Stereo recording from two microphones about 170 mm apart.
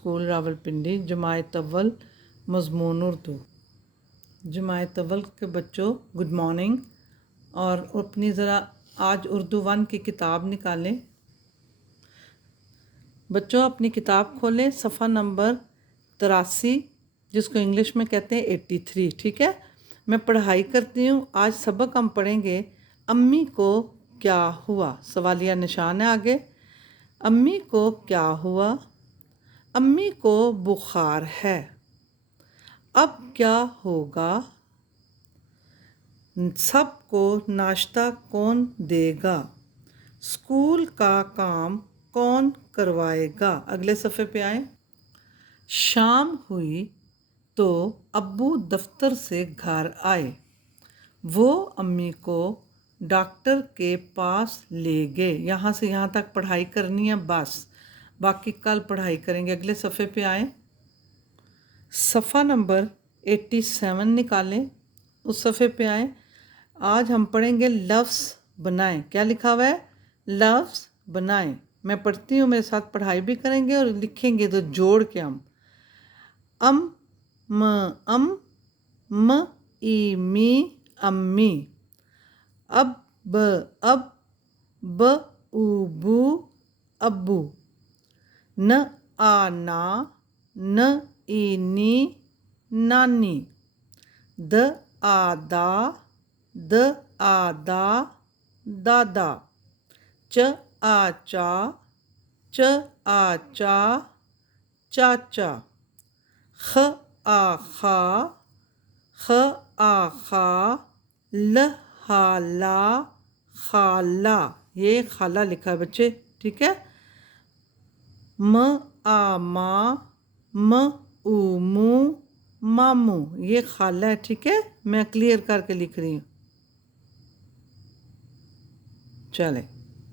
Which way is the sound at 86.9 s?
25° right (ahead or behind).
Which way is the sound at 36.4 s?
40° right (ahead or behind).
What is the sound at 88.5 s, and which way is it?
A woman's voice, 30° right (ahead or behind).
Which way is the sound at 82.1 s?
30° right (ahead or behind).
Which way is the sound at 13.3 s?
30° right (ahead or behind).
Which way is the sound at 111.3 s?
30° right (ahead or behind).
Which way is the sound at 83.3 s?
25° right (ahead or behind).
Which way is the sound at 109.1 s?
30° right (ahead or behind).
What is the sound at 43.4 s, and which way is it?
Speech, 45° right (ahead or behind).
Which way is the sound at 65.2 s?
30° right (ahead or behind).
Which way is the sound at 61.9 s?
35° right (ahead or behind).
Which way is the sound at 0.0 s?
30° right (ahead or behind).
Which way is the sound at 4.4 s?
35° right (ahead or behind).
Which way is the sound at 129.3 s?
35° right (ahead or behind).